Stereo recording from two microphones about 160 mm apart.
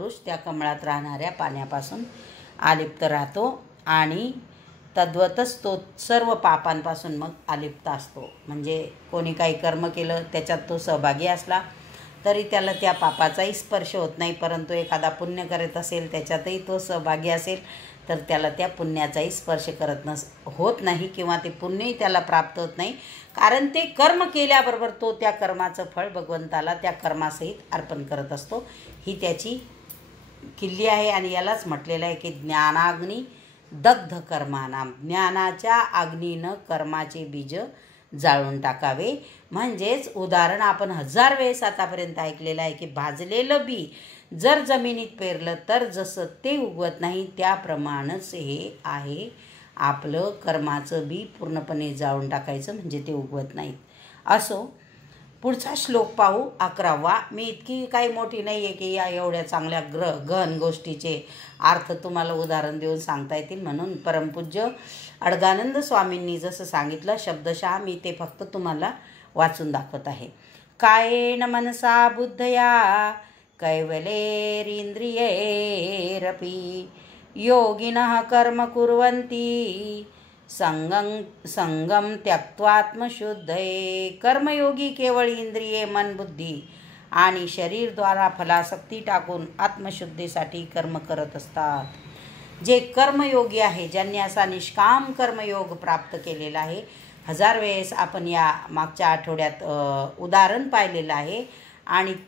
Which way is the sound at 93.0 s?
15° right (ahead or behind).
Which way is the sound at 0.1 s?
15° right (ahead or behind).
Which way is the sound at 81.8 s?
15° right (ahead or behind).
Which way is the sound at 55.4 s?
15° right (ahead or behind).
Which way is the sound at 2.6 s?
15° right (ahead or behind).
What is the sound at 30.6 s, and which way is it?
A man's voice, 15° right (ahead or behind).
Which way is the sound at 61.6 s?
15° right (ahead or behind).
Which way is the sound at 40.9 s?
15° right (ahead or behind).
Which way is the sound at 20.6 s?
15° right (ahead or behind).